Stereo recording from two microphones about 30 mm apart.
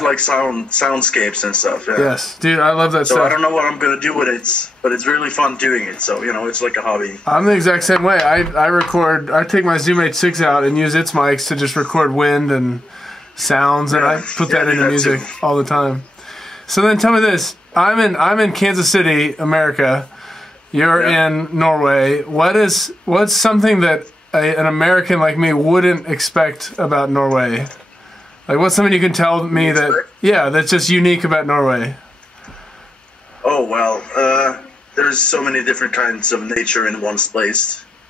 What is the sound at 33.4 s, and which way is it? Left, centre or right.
Speech, left.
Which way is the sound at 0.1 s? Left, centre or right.
Left.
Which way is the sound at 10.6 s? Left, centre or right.
Left.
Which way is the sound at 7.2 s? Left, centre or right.
Left.